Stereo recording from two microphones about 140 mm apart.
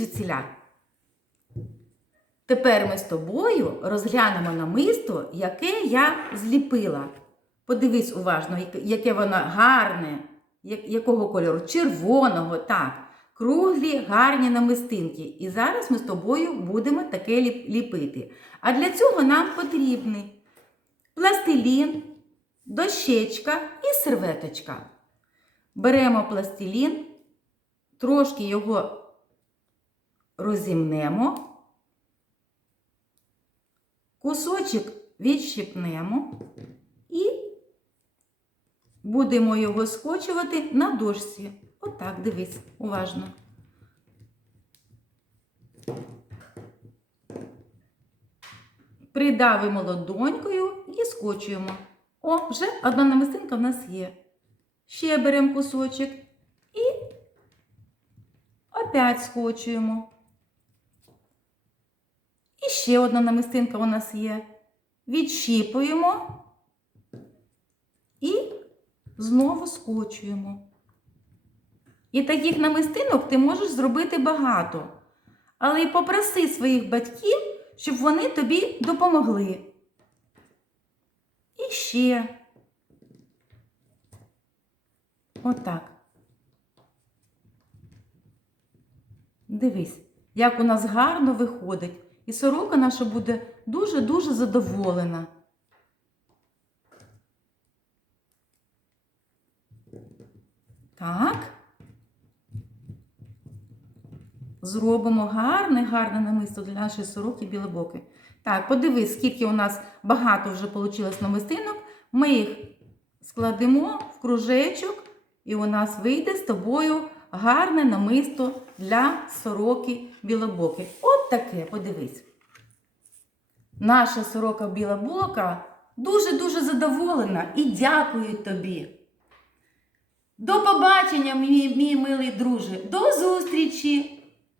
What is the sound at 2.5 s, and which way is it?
A woman's voice, 25° left (ahead or behind).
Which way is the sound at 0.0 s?
20° left (ahead or behind).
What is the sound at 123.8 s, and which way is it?
A woman's voice, 25° left (ahead or behind).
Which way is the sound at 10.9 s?
25° left (ahead or behind).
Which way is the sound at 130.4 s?
5° left (ahead or behind).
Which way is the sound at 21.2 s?
20° left (ahead or behind).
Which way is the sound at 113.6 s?
30° left (ahead or behind).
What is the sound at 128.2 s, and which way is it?
A woman's voice, 5° right (ahead or behind).